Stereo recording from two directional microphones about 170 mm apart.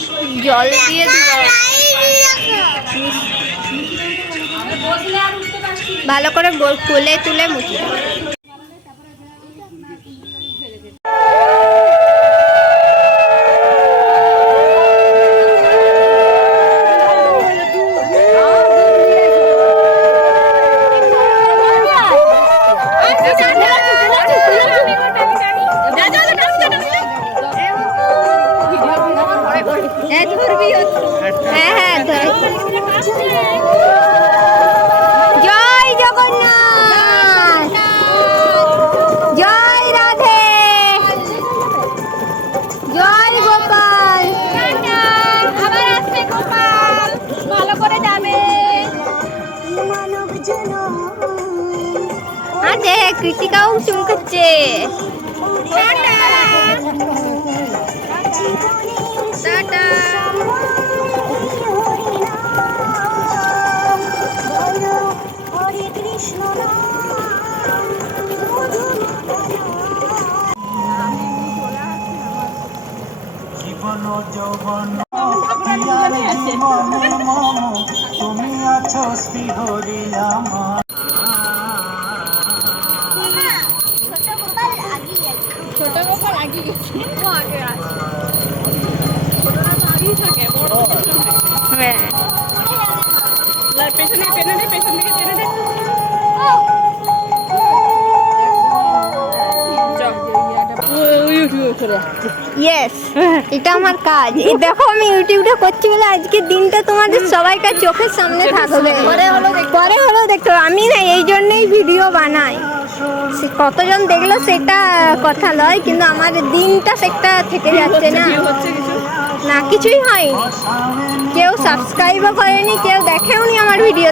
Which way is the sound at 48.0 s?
15° right (ahead or behind).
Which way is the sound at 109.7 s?
25° right (ahead or behind).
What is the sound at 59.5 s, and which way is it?
Music, 55° left (ahead or behind).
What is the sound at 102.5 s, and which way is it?
Speech, 5° left (ahead or behind).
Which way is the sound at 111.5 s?
15° right (ahead or behind).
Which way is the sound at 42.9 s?
20° left (ahead or behind).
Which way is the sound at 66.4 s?
30° left (ahead or behind).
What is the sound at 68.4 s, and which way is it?
Clip-clop, 30° left (ahead or behind).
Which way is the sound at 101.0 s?
65° left (ahead or behind).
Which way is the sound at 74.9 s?
15° right (ahead or behind).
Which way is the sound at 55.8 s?
80° right.